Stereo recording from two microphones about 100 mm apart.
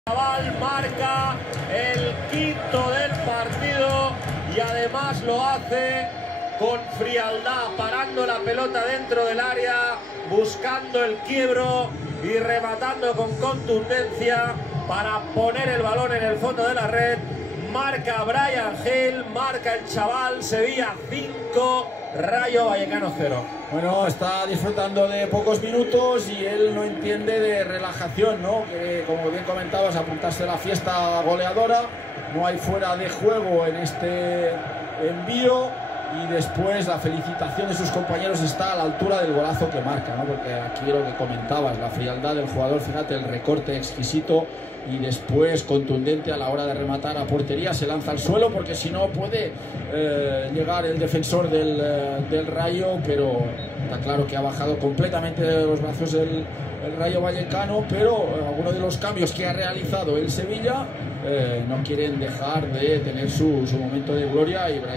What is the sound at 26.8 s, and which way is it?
Music, 15° left (ahead or behind).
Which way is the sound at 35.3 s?
20° left (ahead or behind).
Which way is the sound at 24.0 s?
20° left (ahead or behind).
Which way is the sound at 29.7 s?
15° left (ahead or behind).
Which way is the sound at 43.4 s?
20° left (ahead or behind).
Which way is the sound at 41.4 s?
20° left (ahead or behind).